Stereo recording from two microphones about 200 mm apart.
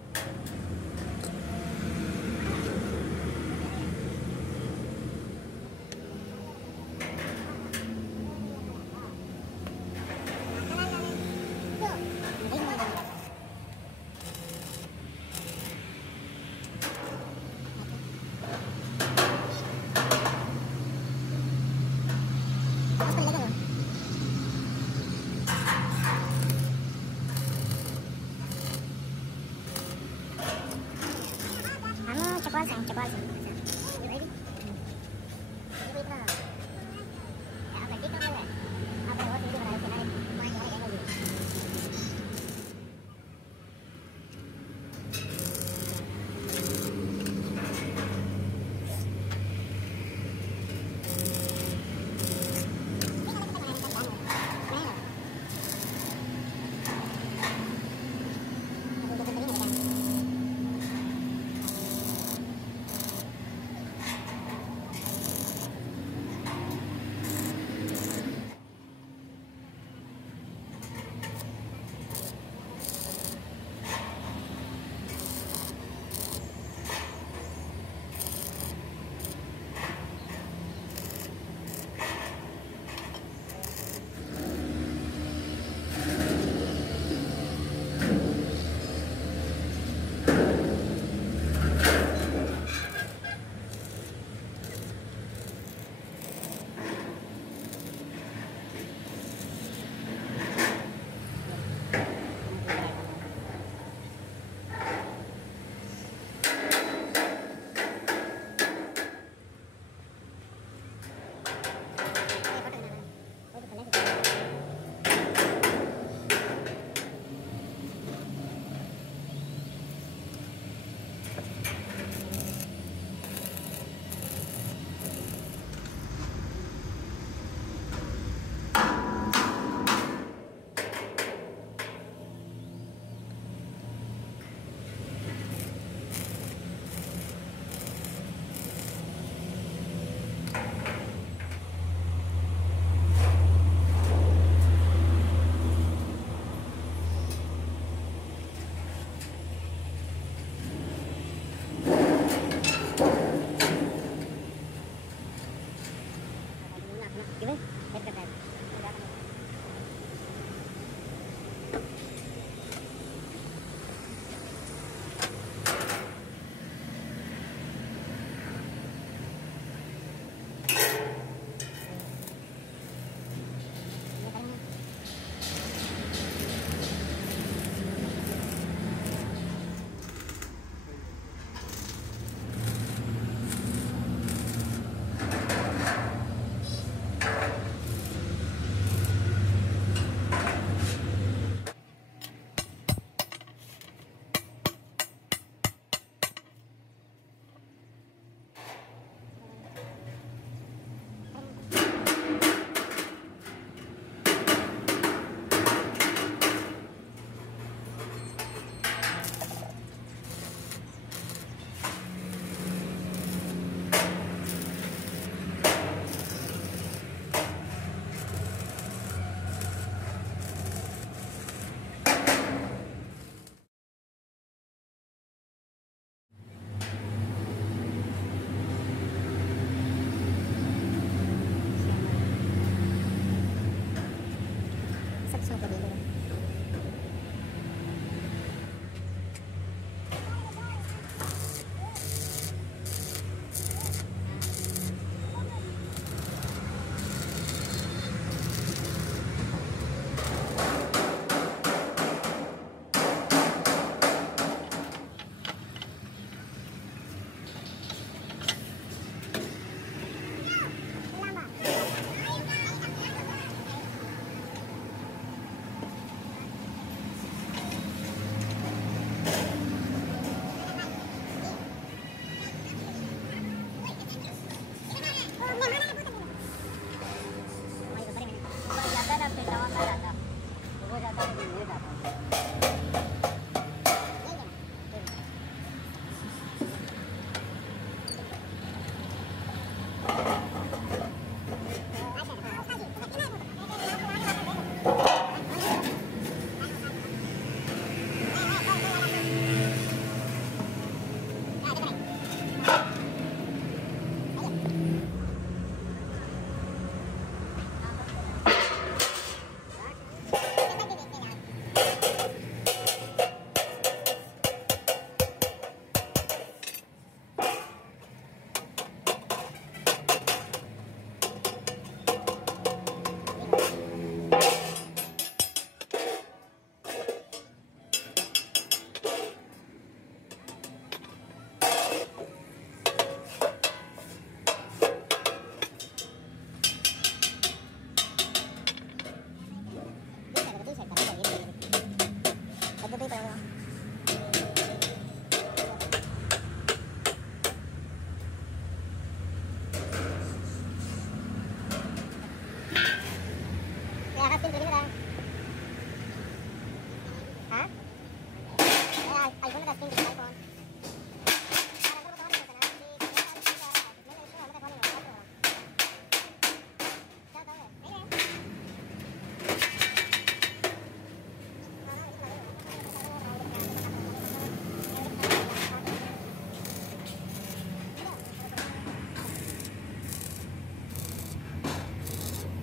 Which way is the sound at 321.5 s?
10° left (ahead or behind).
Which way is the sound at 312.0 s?
5° left (ahead or behind).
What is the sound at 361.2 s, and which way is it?
Hammer, 10° left (ahead or behind).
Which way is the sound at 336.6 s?
25° left (ahead or behind).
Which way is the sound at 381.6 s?
Centre (ahead or behind).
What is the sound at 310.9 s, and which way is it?
Music, 30° left (ahead or behind).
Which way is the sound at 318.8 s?
10° left (ahead or behind).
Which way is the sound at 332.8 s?
15° left (ahead or behind).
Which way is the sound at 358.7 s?
15° left (ahead or behind).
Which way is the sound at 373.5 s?
30° left (ahead or behind).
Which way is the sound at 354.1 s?
25° left (ahead or behind).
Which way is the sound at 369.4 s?
10° left (ahead or behind).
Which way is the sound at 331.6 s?
15° left (ahead or behind).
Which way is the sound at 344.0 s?
25° left (ahead or behind).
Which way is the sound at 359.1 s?
25° left (ahead or behind).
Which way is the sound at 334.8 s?
10° left (ahead or behind).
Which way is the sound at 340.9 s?
25° left (ahead or behind).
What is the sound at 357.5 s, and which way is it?
Vehicle, 25° left (ahead or behind).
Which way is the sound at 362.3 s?
15° left (ahead or behind).